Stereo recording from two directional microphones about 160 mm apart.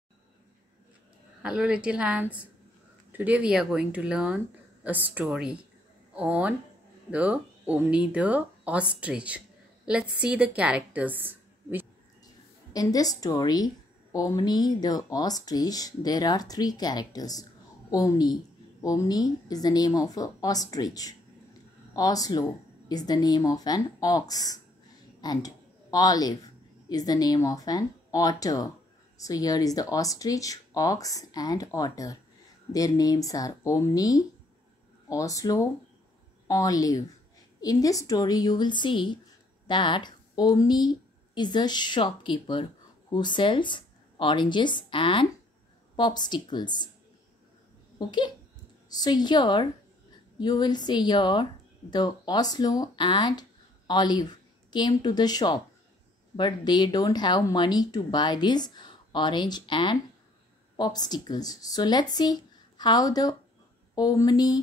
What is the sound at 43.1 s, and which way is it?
Speech, 30° left (ahead or behind).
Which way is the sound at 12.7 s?
25° left (ahead or behind).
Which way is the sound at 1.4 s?
5° right (ahead or behind).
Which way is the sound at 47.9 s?
30° left (ahead or behind).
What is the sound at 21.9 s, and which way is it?
A woman's voice, 25° left (ahead or behind).